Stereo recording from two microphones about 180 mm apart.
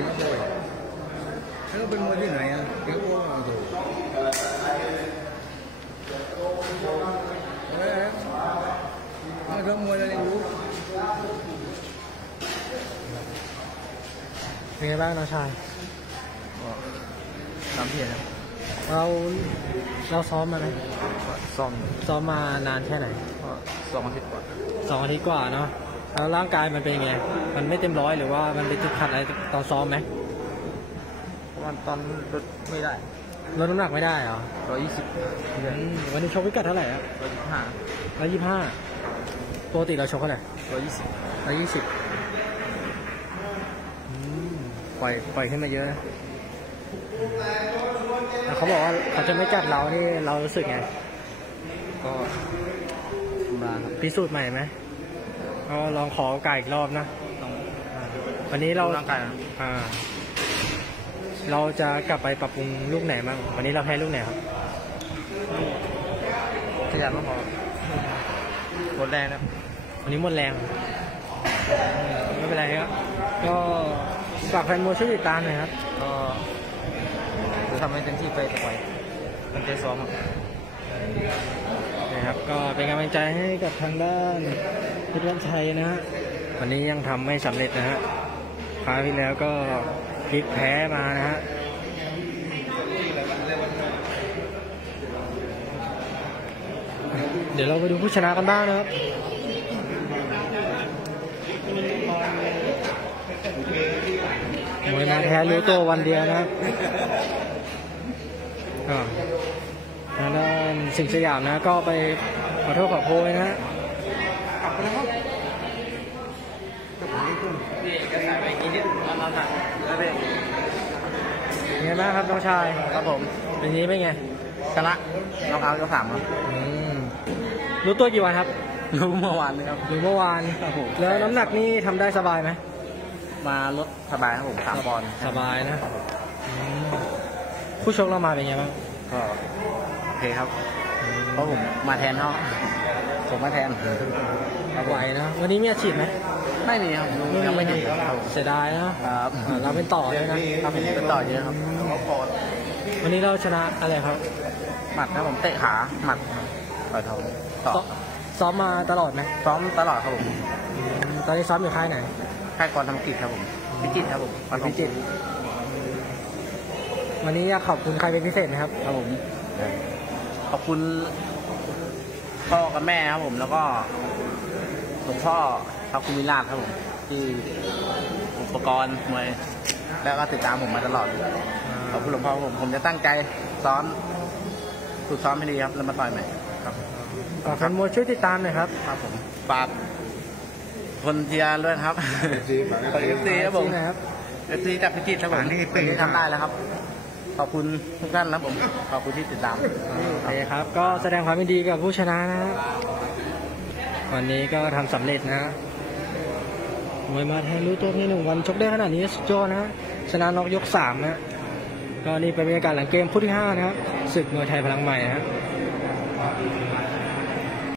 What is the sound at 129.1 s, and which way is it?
A man's voice, 15° left (ahead or behind).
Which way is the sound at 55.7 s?
10° left (ahead or behind).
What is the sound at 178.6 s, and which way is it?
A man's voice, centre (ahead or behind).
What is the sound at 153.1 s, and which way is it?
A man's voice, 35° left (ahead or behind).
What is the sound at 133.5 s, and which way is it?
Speech, 25° left (ahead or behind).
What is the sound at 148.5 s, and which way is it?
Speech, 30° left (ahead or behind).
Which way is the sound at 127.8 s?
30° left (ahead or behind).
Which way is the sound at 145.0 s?
25° left (ahead or behind).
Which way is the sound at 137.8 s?
25° left (ahead or behind).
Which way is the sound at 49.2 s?
20° left (ahead or behind).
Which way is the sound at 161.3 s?
20° left (ahead or behind).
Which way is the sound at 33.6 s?
20° left (ahead or behind).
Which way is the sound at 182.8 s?
10° left (ahead or behind).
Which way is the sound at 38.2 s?
35° left (ahead or behind).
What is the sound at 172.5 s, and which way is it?
Speech, 10° left (ahead or behind).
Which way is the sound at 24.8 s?
35° left (ahead or behind).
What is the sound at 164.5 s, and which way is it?
Speech, 15° left (ahead or behind).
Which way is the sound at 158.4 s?
20° left (ahead or behind).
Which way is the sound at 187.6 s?
5° left (ahead or behind).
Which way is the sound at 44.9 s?
15° left (ahead or behind).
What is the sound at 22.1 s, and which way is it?
Speech, 25° left (ahead or behind).